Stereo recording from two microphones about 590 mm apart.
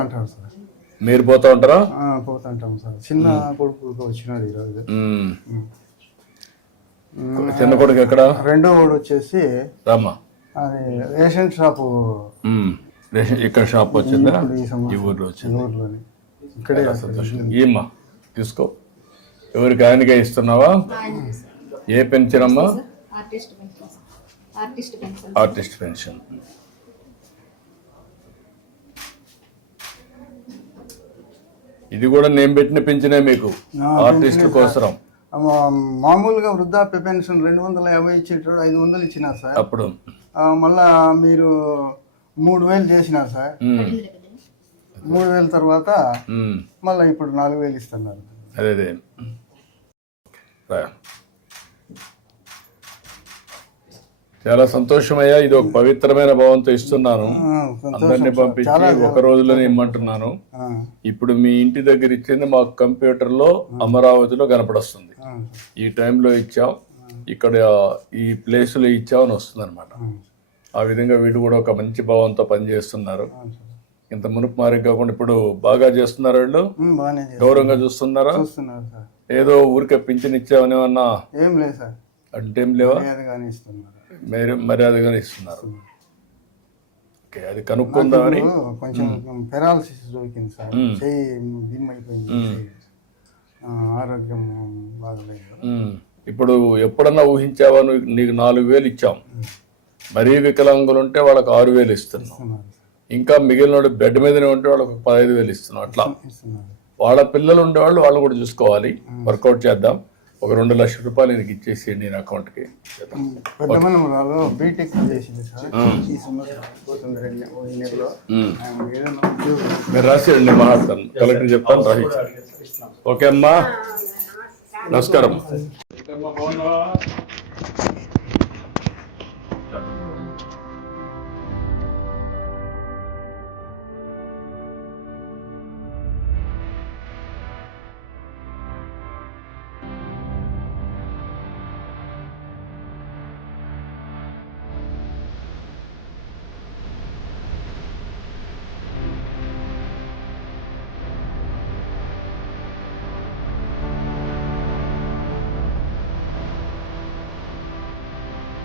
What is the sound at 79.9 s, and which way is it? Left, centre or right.
Speech, right.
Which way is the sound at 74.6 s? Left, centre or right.
Right.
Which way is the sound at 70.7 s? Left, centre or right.
Right.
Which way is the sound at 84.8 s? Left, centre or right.
Right.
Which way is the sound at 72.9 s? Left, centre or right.
Right.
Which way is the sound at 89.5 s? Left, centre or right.
Left.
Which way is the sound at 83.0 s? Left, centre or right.
Left.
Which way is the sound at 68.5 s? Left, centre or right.
Right.